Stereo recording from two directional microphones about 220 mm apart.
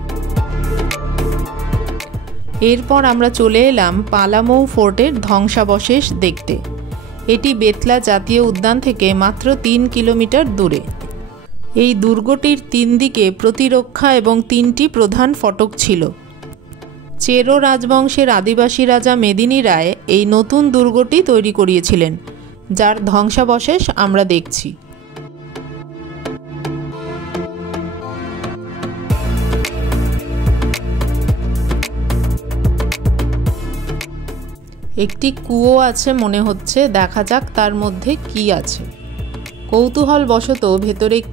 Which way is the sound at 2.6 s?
40° right (ahead or behind).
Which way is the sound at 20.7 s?
35° right (ahead or behind).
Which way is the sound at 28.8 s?
Centre (ahead or behind).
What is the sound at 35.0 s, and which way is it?
A woman's voice, 35° right (ahead or behind).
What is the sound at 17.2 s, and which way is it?
Speech, 35° right (ahead or behind).